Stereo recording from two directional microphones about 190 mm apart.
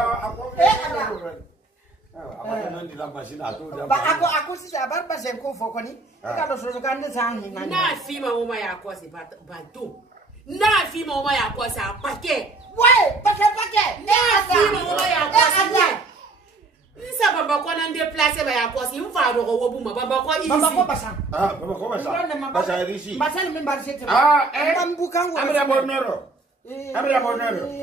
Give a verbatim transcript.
Aku apa yang dilambah sini aku aku aku sih sabar pas yang kau fokus ni kalau suruh kan dia sangi na fi ma mama ya aku sih bantu na fi ma mama ya aku sih pakai weh pakai pakai na fi ma mama ya aku sih nsa baba ko nan déplacer ba ya aku sih mfa do ko wobu ma baba ko ici baba ko basang ah baba ko basang basang ici basang min barset ah eh bukan amira bonoro amira bonoro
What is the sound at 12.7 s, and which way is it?
Speech, 10° left (ahead or behind).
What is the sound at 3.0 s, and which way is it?
A man's voice, 10° right (ahead or behind).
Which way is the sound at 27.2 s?
15° left (ahead or behind).